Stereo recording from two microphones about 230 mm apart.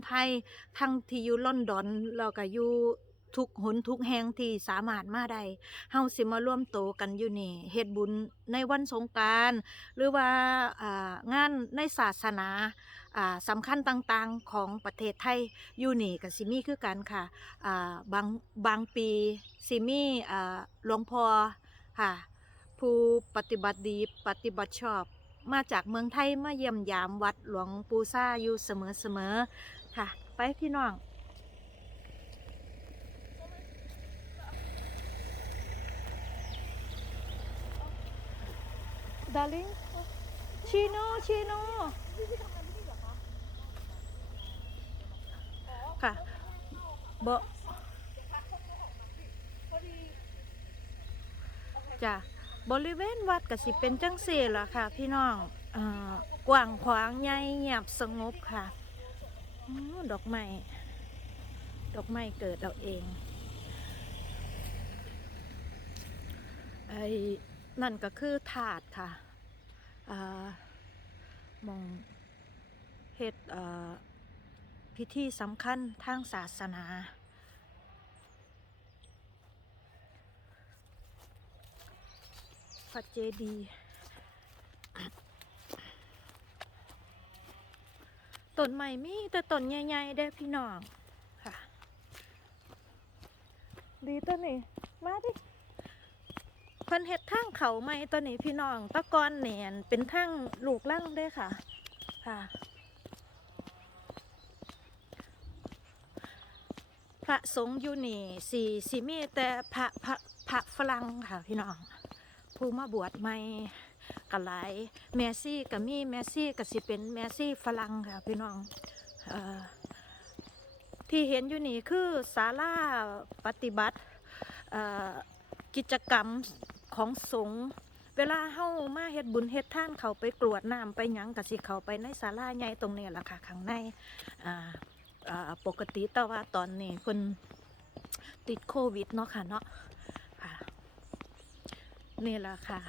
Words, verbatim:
ไทยทั้งที่อยู่ลอนดอนแล้วก็อยู่ทุกหนทุกแห่งที่สามารถมาได้เฮาสิมาร่วมโตกันอยู่นี่เฮ็ดบุญในวันสงกรานต์หรือว่าอ่างานในศาสนาอ่าสำคัญต่างๆของประเทศไทยอยู่นี่ก็สิมีคือกันค่ะอ่าบางบางปีสิมีอ่าหลวงพ่อค่ะผู้ปฏิบัติดีปฏิบัติชอบมาจากเมืองไทยมาเยี่ยมยามวัดหลวงปู่ซ่าอยู่เสมอๆค่ะไปพี่น้องDarling, Chino, Chino ค่ะบ่จ้ะบริเวณวัดก็สิเป็นจังซี่ล่ะค่ะพี่น้องเอ่อกว้างขวางใหญ่เงียบสงบค่ะดอกไม้ดอกไม้เกิดเอาเองไอ้นั่นก็คือถาดค่ะมองเฮ็ดพิธีสำคัญทางศาสนาพระเจดีย์ต้นไม้มีแต่ต้นใหญ่ๆได้พี่น้องค่ะดีตัวนี้มาดิเพิ่นเฮ็ดทางเขาใหม่ตัวนี้พี่น้องตะกอนแหนนเป็นทางลูกลังได้ค่ะค่ะพระสงฆ์อยู่นี่สี่สิมีแต่พระพระพระฝรั่งค่ะพี่น้องผู้มาบวชใหม่ก็หลายแมซี่ก็มีแมซี่ก็สิเป็นแมซี่ฝรั่งค่ะพี่น้องเอ่อที่เห็นอยู่นี่คือศาลาปฏิบัติเอ่อกิจกรรมของสงฆ์เวลาเฮามาเฮ็ดบุญเฮ็ดทานเขาไปกรวดน้ำไปหยังก็สิเข้าไปในศาลาใหญ่ตรงนี้แหละค่ะข้างในอ่าอ่าปกติแต่ว่าตอนนี้เพิ่นติดโควิดเนาะค่ะเนาะค่ะนี่แหละค่ะ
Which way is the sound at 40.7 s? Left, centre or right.
Centre.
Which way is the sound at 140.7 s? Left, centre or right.
Centre.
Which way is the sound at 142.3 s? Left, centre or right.
Centre.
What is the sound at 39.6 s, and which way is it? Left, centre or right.
Vehicle, centre.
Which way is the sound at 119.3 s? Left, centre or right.
Centre.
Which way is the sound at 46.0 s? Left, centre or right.
Centre.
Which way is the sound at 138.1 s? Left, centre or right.
Centre.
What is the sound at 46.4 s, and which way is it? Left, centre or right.
Vehicle, left.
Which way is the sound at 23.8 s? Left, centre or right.
Centre.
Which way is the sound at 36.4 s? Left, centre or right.
Right.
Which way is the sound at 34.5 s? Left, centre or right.
Right.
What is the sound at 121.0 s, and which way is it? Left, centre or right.
A woman's voice, centre.